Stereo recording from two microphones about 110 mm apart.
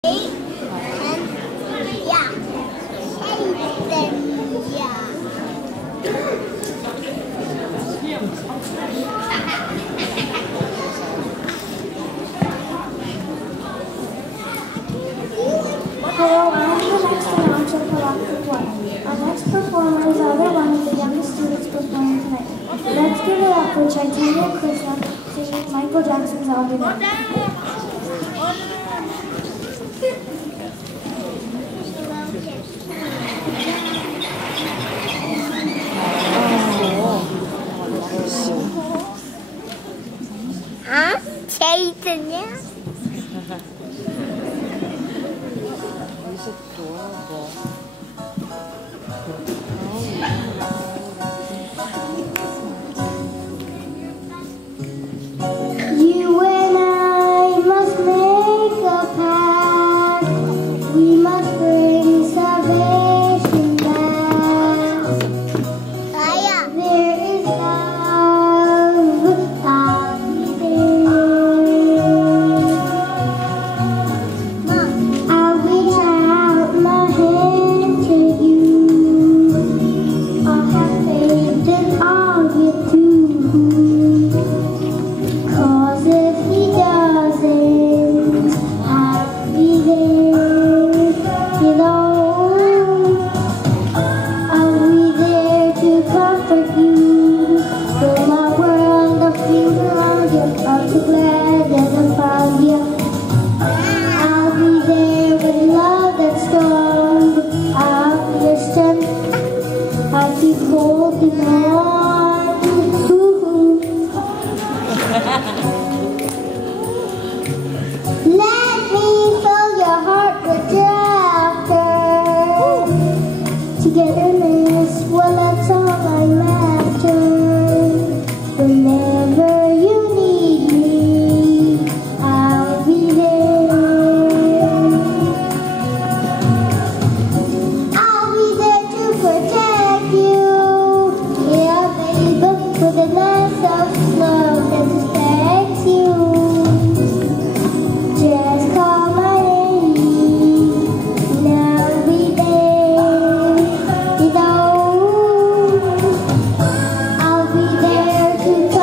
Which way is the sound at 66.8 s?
35° right (ahead or behind).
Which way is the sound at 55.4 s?
30° right (ahead or behind).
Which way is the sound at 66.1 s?
30° left (ahead or behind).